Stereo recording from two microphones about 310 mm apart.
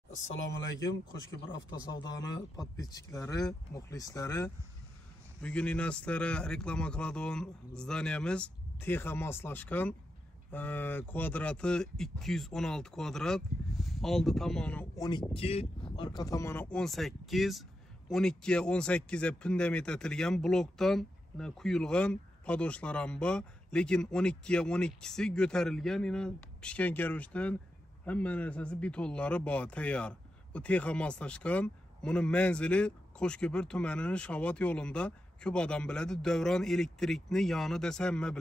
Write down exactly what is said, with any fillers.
Assalomu alaykum, Qo'shko'pir avtosavdoni podpischiklari, muxlislari. Bugun sizlarga reklama qiladigan zdaniyamiz Texa moslashgan, kvadrati ikki yuz o'n olti kvadrat, oldi tomoni o'n ikki, orqa tomoni o'n sakkiz, o'n ikki ga o'n sakkiz ga fundament etilgan blokdan quyilgan padoshlar ham bor, lekin o'n ikki ga o'n ikki si ko'tarilgan, yana pishgan karvishdan hamma narsasi betonlari bor, tayyor. Bu Texa moslashgan, buni manzili Qo'shko'pir tumanining Shovot yo'lida, ko'p odam biladi, Davron elektrikni yoni desa hamma biladi.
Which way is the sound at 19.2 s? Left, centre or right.
Centre.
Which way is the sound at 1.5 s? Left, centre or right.
Centre.